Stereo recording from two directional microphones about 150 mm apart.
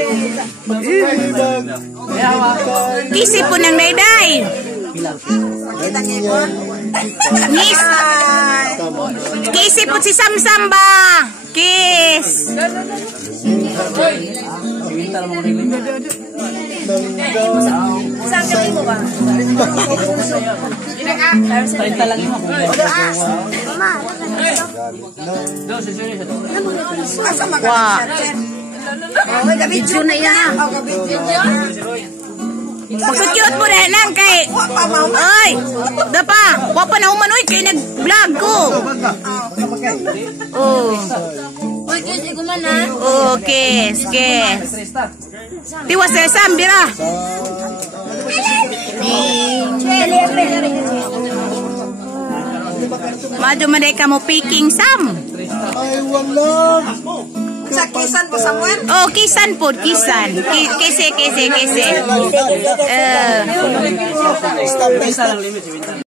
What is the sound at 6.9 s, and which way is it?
Speech, 10° left (ahead or behind).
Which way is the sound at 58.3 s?
10° left (ahead or behind).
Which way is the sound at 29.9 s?
10° left (ahead or behind).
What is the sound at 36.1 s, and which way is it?
Speech, 10° right (ahead or behind).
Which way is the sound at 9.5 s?
Centre (ahead or behind).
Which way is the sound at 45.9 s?
Centre (ahead or behind).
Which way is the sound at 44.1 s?
Centre (ahead or behind).